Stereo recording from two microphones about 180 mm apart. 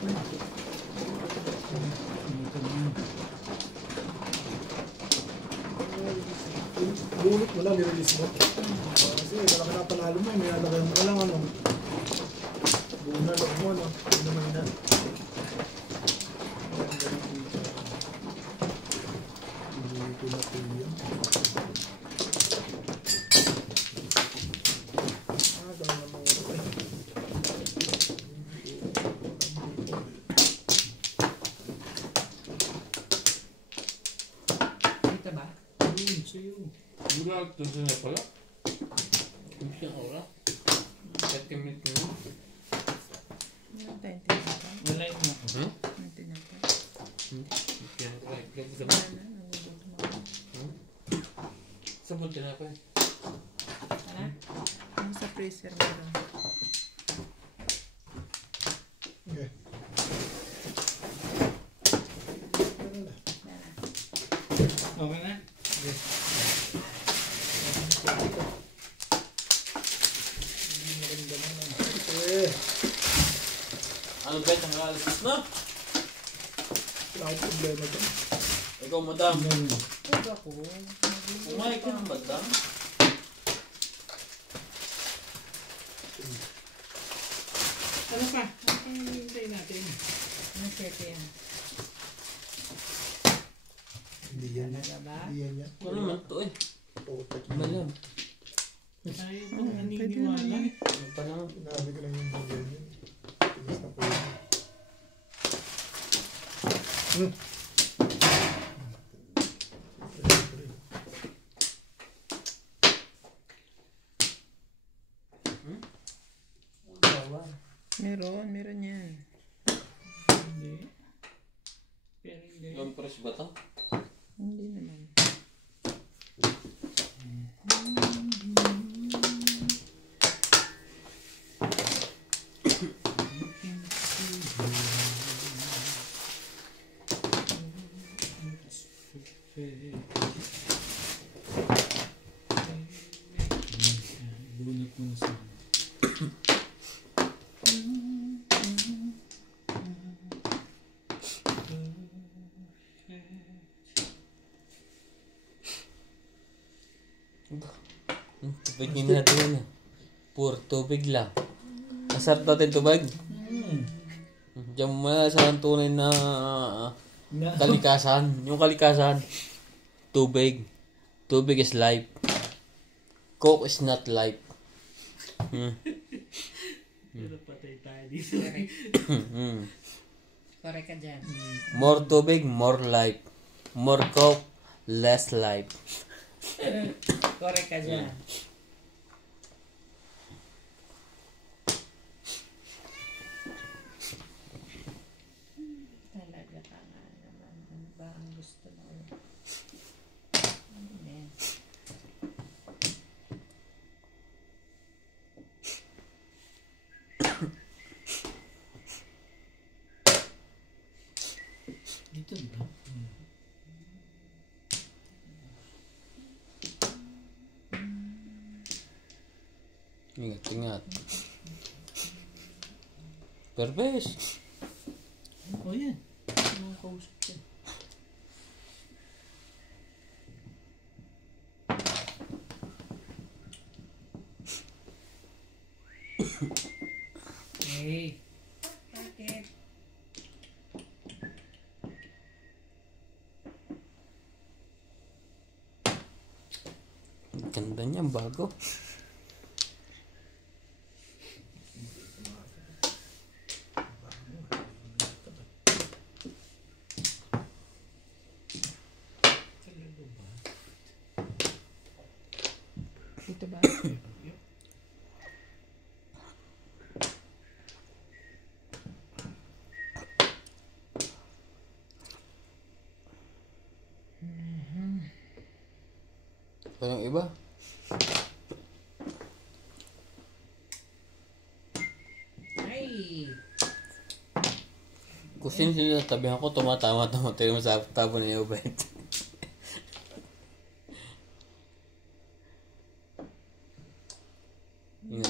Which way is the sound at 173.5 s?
20° right (ahead or behind).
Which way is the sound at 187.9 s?
30° right (ahead or behind).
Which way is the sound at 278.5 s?
20° right (ahead or behind).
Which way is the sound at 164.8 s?
25° right (ahead or behind).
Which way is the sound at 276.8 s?
20° right (ahead or behind).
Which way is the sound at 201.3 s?
15° right (ahead or behind).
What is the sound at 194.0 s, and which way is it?
Cat, 20° right (ahead or behind).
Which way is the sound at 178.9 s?
10° right (ahead or behind).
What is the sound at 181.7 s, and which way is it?
Speech, 20° right (ahead or behind).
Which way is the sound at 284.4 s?
10° right (ahead or behind).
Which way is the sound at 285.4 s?
15° right (ahead or behind).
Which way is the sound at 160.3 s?
30° right (ahead or behind).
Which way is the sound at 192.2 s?
20° right (ahead or behind).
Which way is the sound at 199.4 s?
20° right (ahead or behind).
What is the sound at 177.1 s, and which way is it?
Speech, 5° right (ahead or behind).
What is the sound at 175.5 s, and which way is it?
A man's voice, 10° right (ahead or behind).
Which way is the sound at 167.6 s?
25° right (ahead or behind).